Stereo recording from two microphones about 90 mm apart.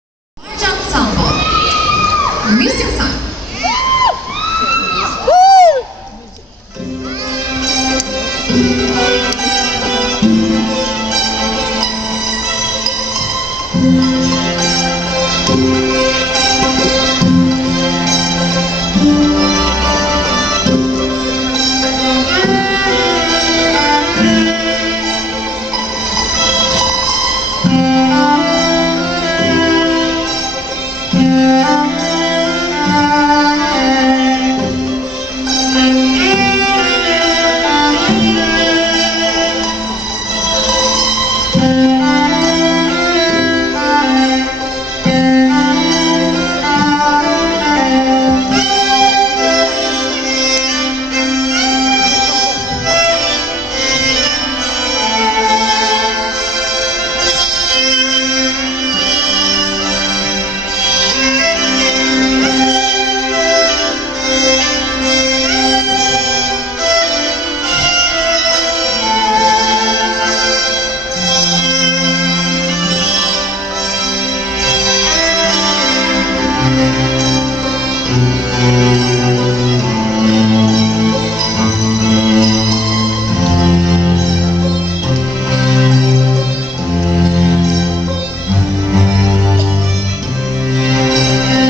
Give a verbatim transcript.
John Sample. Music time.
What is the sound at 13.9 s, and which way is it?
Music, 10° right (ahead or behind).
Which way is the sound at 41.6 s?
10° right (ahead or behind).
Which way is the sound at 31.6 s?
10° right (ahead or behind).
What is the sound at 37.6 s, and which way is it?
Music, 10° right (ahead or behind).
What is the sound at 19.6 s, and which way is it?
Music, 35° right (ahead or behind).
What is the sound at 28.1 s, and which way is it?
Music, 15° right (ahead or behind).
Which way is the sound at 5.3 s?
50° left (ahead or behind).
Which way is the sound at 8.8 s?
10° right (ahead or behind).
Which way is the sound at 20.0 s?
5° right (ahead or behind).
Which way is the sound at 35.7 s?
10° right (ahead or behind).